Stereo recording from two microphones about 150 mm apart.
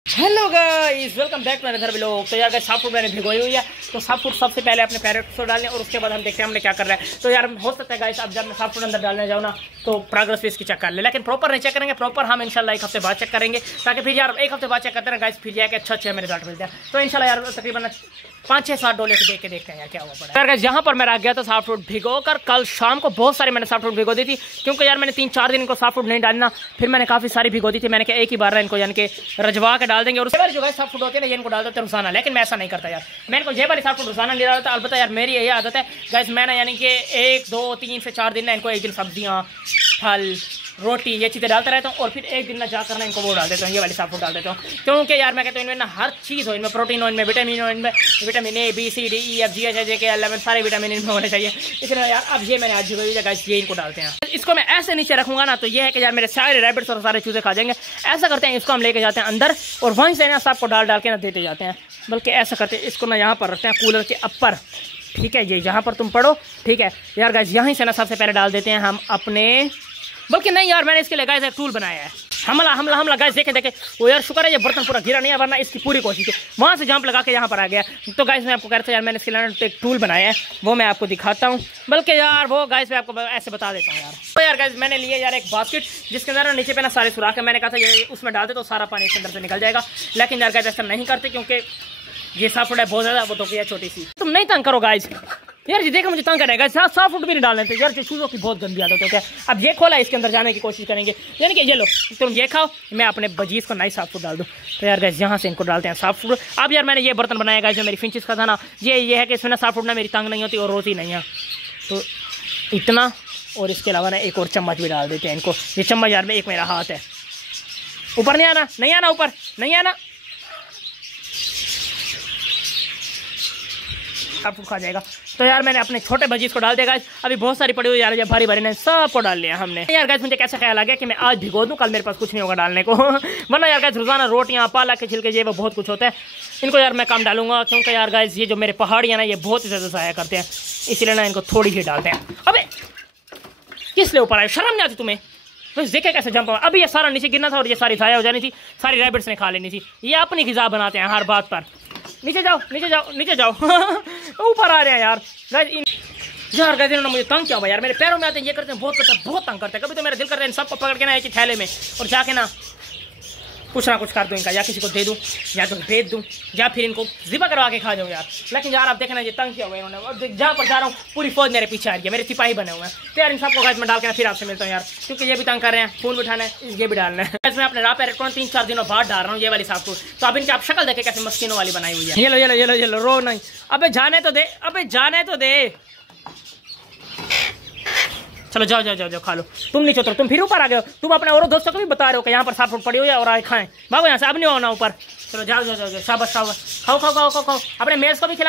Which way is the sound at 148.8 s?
10° right (ahead or behind).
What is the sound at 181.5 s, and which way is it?
Speech, 10° left (ahead or behind).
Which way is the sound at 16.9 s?
15° left (ahead or behind).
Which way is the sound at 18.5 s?
Centre (ahead or behind).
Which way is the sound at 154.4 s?
10° left (ahead or behind).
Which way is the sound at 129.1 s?
Centre (ahead or behind).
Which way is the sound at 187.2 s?
Centre (ahead or behind).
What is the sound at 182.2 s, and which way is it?
Speech, 20° left (ahead or behind).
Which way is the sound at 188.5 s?
Centre (ahead or behind).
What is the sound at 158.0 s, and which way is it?
Speech, 5° left (ahead or behind).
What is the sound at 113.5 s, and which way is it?
Speech, 30° left (ahead or behind).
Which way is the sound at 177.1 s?
Centre (ahead or behind).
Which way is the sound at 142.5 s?
15° left (ahead or behind).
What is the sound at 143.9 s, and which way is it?
Speech, 30° left (ahead or behind).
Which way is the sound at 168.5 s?
25° right (ahead or behind).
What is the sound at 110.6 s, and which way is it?
Speech, 15° right (ahead or behind).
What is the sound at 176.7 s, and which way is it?
Speech, 20° right (ahead or behind).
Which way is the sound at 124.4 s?
20° left (ahead or behind).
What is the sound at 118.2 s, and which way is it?
Speech, 20° left (ahead or behind).